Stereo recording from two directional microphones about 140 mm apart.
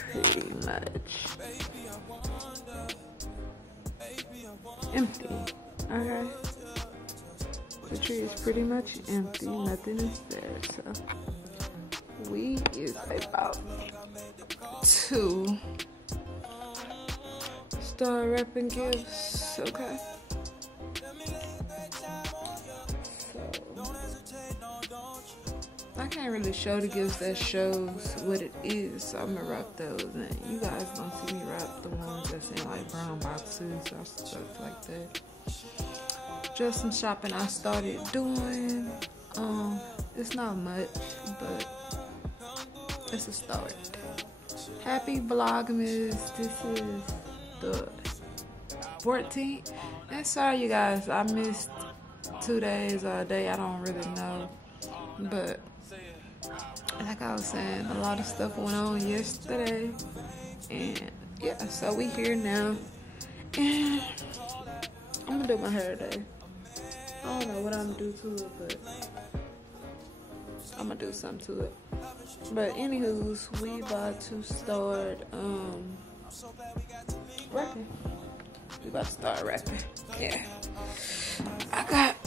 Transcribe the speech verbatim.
pretty much empty. Okay. The tree is pretty much empty. Nothing is there. So we use about two star wrapping gifts. Okay. I can't really show the gifts that shows what it is, so I'm gonna wrap those. And you guys gonna see me wrap the ones that's in like brown boxes or stuff like that. Just some shopping I started doing. Um, it's not much, but it's a start. Happy Vlogmas. This is the fourteenth. And sorry you guys, I missed two days or a day. I don't really know, but like I was saying, a lot of stuff went on yesterday, and yeah, so we here now, and I'm gonna do my hair today. I don't know what I'm gonna do to it, but I'm gonna do something to it. But anywho's, we about to start um rapping. We about to start rapping. Yeah, I got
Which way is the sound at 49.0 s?
10° left (ahead or behind).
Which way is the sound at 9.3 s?
Centre (ahead or behind).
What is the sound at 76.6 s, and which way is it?
Music, centre (ahead or behind).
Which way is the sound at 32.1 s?
Centre (ahead or behind).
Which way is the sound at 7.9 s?
Centre (ahead or behind).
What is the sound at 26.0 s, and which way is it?
Speech, 5° left (ahead or behind).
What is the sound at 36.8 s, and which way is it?
Speech, 10° left (ahead or behind).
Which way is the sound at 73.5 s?
Centre (ahead or behind).